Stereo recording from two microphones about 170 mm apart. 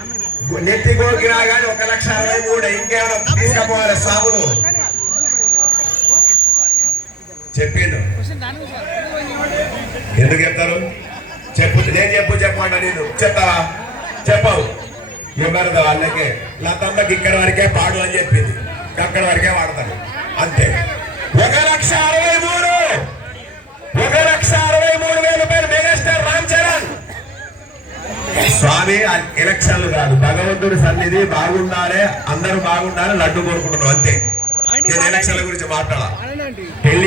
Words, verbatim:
నెత్తి గోకినా కానీ ఒక లక్ష అరవై మూడు ఇంకేమైనా తీసుకపోవాలి సాగును చెప్పిండు. ఎందుకు చెప్తారు? చెప్పు, నేను చెప్పు చెప్పమంటా, నేను చెప్తావా? చెప్పవు. విమరద వాళ్ళకే లతమ్మకి ఇక్కడ వరకే పాడు అని చెప్పింది, అక్కడ వరకే వాడతాడు అంతే. ఒక లక్ష అరవై మూడు ఒక లక్ష అరవై మూడు వేల రూపాయలు మెగాస్టార్ రామ్ చరణ్. స్వామి ఎలక్షన్లు కాదు, భగవంతుడి సన్నిధి బాగుండాలి, అందరూ బాగుండాలి, లడ్డు కోరుకుంటున్నాం అంతే. నేను ఎలక్షన్ల గురించి మాట్లాడాలి.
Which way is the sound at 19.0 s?
60° right (ahead or behind).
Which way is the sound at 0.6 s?
15° left (ahead or behind).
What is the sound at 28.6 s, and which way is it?
A man's voice, centre (ahead or behind).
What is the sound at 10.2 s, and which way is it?
A man's voice, 55° left (ahead or behind).